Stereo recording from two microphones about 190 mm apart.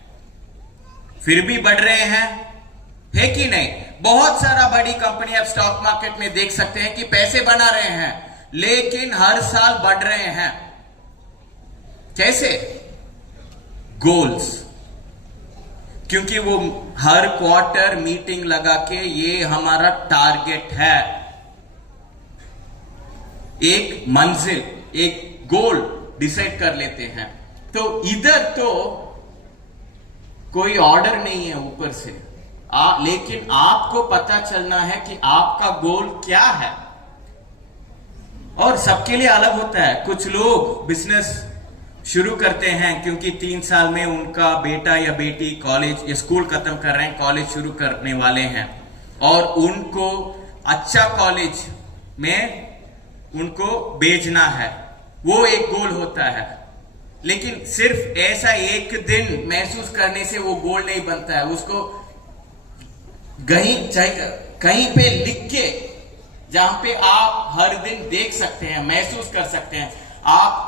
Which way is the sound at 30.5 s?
45° left (ahead or behind).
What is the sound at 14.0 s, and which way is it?
A man's voice, 60° left (ahead or behind).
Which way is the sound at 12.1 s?
60° left (ahead or behind).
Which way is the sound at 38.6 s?
55° left (ahead or behind).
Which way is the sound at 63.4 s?
50° left (ahead or behind).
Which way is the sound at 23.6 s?
60° left (ahead or behind).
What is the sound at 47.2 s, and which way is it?
A man's voice, 65° left (ahead or behind).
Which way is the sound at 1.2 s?
60° left (ahead or behind).